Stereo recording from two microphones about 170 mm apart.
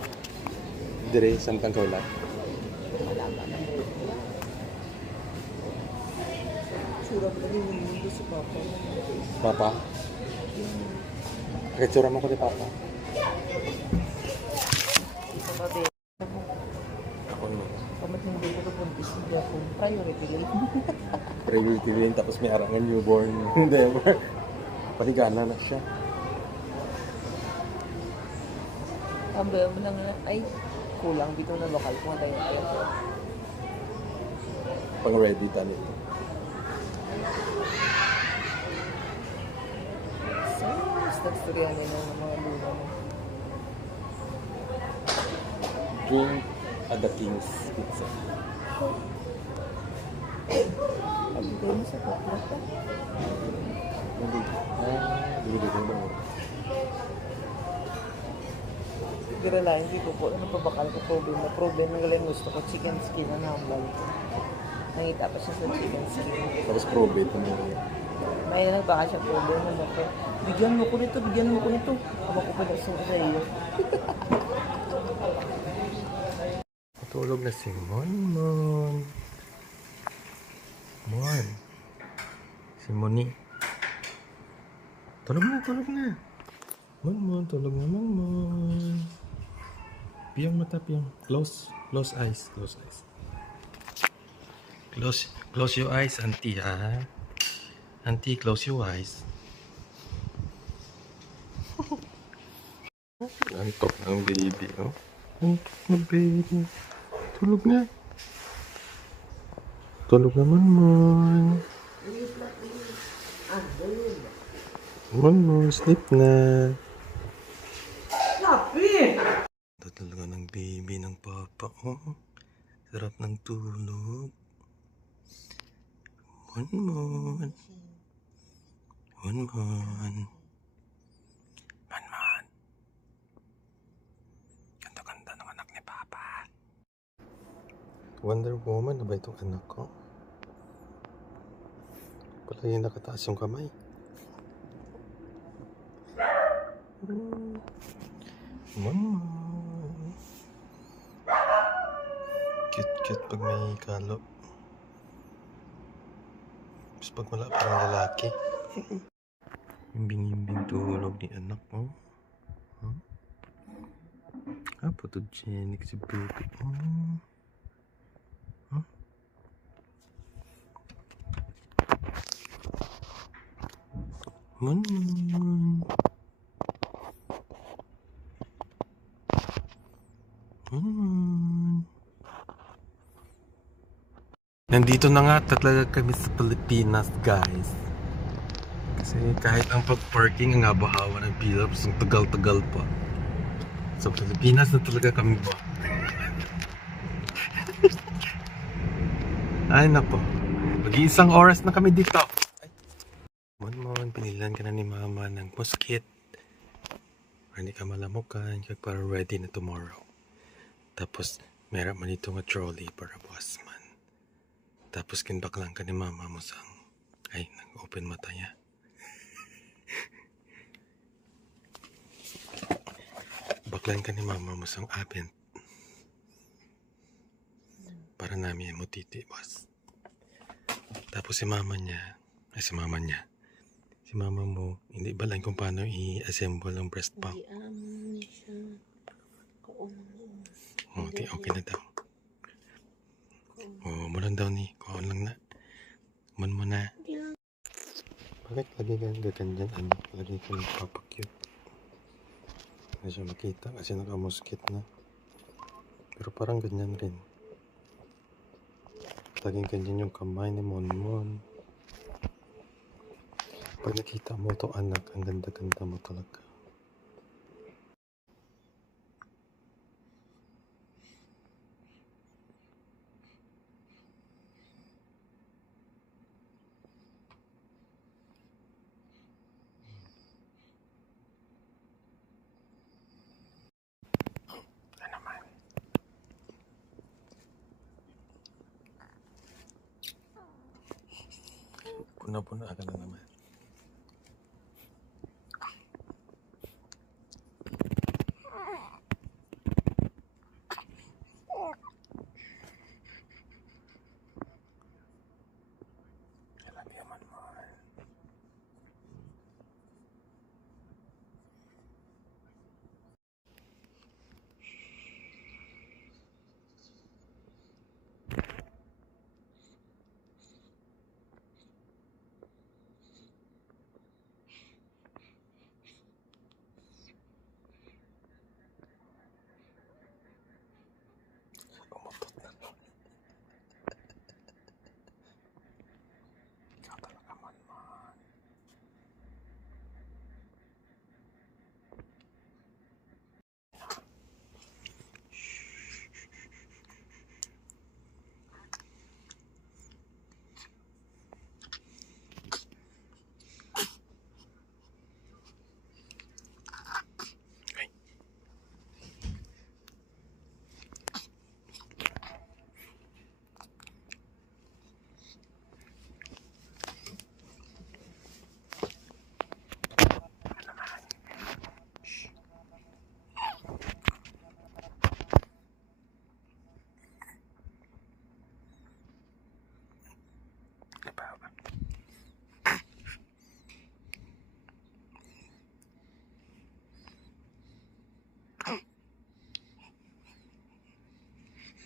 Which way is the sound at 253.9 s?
20° left (ahead or behind).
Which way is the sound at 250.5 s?
15° left (ahead or behind).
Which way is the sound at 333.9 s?
15° left (ahead or behind).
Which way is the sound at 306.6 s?
25° left (ahead or behind).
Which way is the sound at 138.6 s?
5° left (ahead or behind).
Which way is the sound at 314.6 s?
15° left (ahead or behind).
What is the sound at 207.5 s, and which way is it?
Speech, 5° left (ahead or behind).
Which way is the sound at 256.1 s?
15° left (ahead or behind).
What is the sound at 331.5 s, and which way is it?
Chewing, 20° left (ahead or behind).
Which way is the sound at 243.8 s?
Centre (ahead or behind).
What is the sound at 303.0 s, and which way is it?
Duck, 20° left (ahead or behind).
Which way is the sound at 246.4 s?
5° left (ahead or behind).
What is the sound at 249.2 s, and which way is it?
Speech, 5° left (ahead or behind).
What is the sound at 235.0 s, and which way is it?
Speech, 5° left (ahead or behind).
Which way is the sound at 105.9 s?
Centre (ahead or behind).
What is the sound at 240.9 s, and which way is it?
Speech, 5° left (ahead or behind).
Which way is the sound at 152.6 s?
5° left (ahead or behind).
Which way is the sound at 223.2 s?
20° right (ahead or behind).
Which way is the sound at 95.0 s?
5° left (ahead or behind).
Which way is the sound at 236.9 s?
5° left (ahead or behind).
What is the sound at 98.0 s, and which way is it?
Speech, 5° left (ahead or behind).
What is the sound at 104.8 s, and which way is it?
Mantra, 10° right (ahead or behind).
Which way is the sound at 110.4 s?
20° right (ahead or behind).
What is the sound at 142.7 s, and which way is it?
Speech, centre (ahead or behind).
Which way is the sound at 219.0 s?
Centre (ahead or behind).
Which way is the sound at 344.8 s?
10° left (ahead or behind).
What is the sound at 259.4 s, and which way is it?
Speech, 5° left (ahead or behind).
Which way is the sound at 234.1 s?
15° right (ahead or behind).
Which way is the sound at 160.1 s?
5° left (ahead or behind).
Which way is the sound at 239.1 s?
15° right (ahead or behind).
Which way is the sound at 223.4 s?
5° left (ahead or behind).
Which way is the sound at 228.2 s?
5° left (ahead or behind).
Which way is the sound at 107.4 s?
Centre (ahead or behind).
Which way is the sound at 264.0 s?
15° left (ahead or behind).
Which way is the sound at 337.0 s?
10° left (ahead or behind).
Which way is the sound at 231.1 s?
Centre (ahead or behind).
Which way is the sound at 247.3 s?
Centre (ahead or behind).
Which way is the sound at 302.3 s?
20° left (ahead or behind).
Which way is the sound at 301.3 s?
20° left (ahead or behind).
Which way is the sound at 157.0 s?
5° left (ahead or behind).